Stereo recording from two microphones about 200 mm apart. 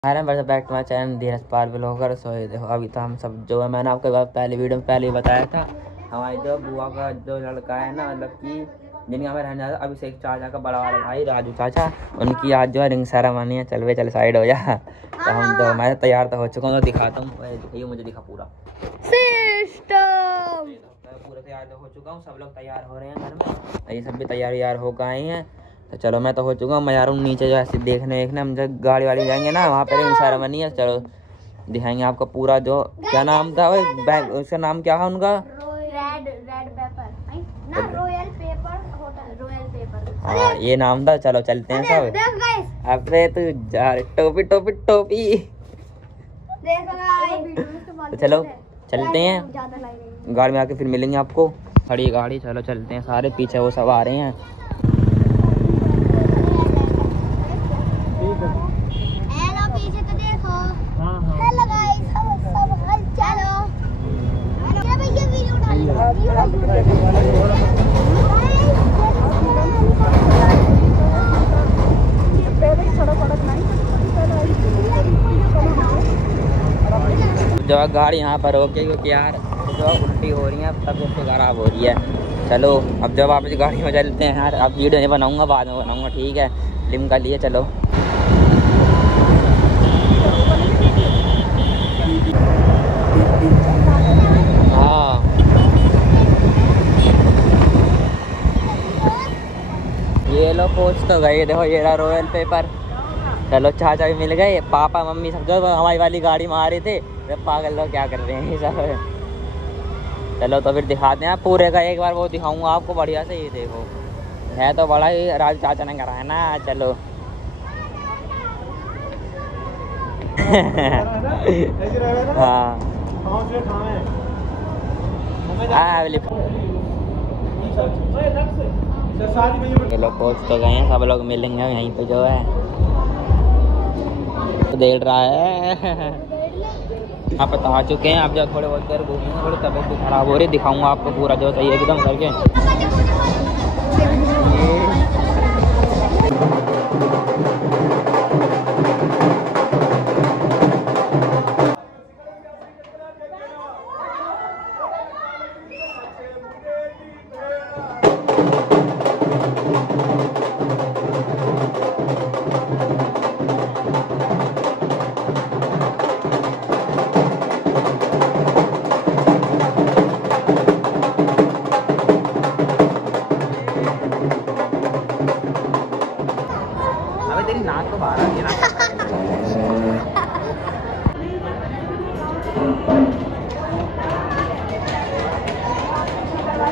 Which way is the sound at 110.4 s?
5° right (ahead or behind).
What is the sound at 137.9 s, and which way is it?
A man's voice, 30° right (ahead or behind).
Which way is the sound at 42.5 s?
10° right (ahead or behind).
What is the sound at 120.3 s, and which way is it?
Speech, 10° right (ahead or behind).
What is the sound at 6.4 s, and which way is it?
Speech, 25° right (ahead or behind).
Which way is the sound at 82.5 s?
15° right (ahead or behind).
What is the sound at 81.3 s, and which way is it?
Speech, 50° right (ahead or behind).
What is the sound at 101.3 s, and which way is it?
Speech, 5° right (ahead or behind).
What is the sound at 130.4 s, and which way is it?
A man's voice, 30° right (ahead or behind).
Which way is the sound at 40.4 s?
20° right (ahead or behind).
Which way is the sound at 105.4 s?
20° right (ahead or behind).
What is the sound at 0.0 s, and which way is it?
Speech, 15° right (ahead or behind).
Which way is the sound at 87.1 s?
15° right (ahead or behind).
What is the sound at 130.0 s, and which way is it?
Speech, 15° right (ahead or behind).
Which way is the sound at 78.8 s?
60° right (ahead or behind).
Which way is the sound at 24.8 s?
15° right (ahead or behind).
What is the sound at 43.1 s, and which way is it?
Speech, 10° right (ahead or behind).